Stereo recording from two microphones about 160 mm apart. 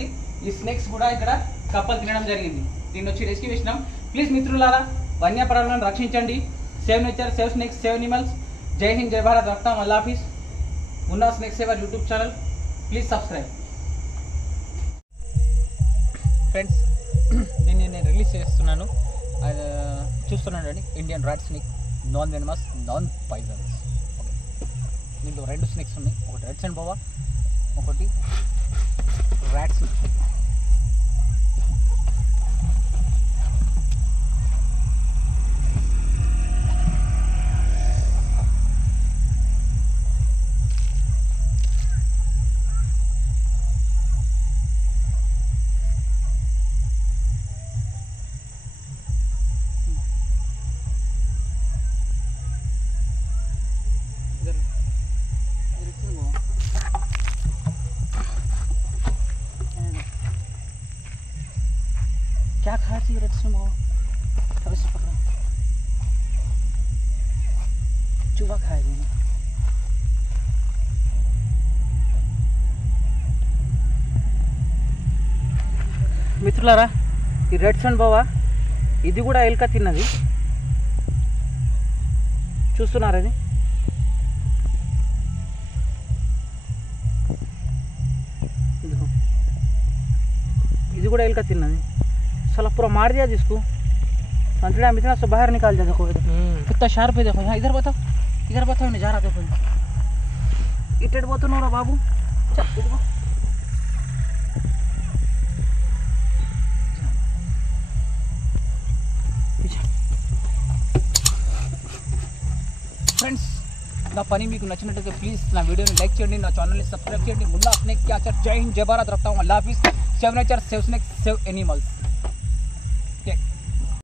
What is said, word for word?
ఈ స్నేక్స్ కూడా ఇక్కడ కప్పలు తినడం జరిగింది. దీన్ని వచ్చి రెస్క్యూ చేసినాం. ప్లీజ్ మిత్రులారా, వన్యప్రాణులను రక్షించండి. Save nature, save snakes, save animals. జై హింద్, జై భారత్, రఫ్తాం, అల్లా Hafeez. Munna snake saver YouTube channel, please subscribe. Friends, దీన్ని నేను రిలీజ్ చేస్తున్నాను. అది చూస్తున్నానండి, Indian rot snake, non venomous, non poisons. Okay, దీంట్లో రెండు స్నేక్స్ ఉన్నాయి, ఒకటి రెడ్ సెంట్ బోవా, ఒకటి rat snake. क्या खाती है रेड स्नेक? अब इसे पकड़ा, चूहा खा रही है. మిత్రులారా, ఈ రెడ్ సన్ బోవా ఇది కూడా ఎలుక తిన్నది. చూస్తున్నారు, అది ఇది కూడా ఎలుక తిన్నది. साला पूरा मार दिया जिसको. संतरा में इतना सब बाहर निकाल दिया. देखो कितना शार्प है. देखो यहाँ, इधर बताओ, इधर बताओ नजारा. देखो इटेड बोतो नोरा बाबू. चल देखो, ఫ్రెండ్స్, నా పని మీకు నచ్చినట్లయితే ప్లీజ్ నా వీడియోని లైక్ చేయండి, నా ఛానల్ని సబ్స్క్రైబ్ చేయండి. Munna snake catcher. జై హింద్, జై భారత్, రఫ్తాం, అల్లా Hafeez. Save nature, save snake, save animals.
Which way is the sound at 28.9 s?
Centre (ahead or behind).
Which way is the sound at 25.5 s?
5° right (ahead or behind).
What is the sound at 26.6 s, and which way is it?
Speech, 20° left (ahead or behind).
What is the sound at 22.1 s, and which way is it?
Speech, 5° right (ahead or behind).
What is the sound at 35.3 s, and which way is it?
Music, 50° right (ahead or behind).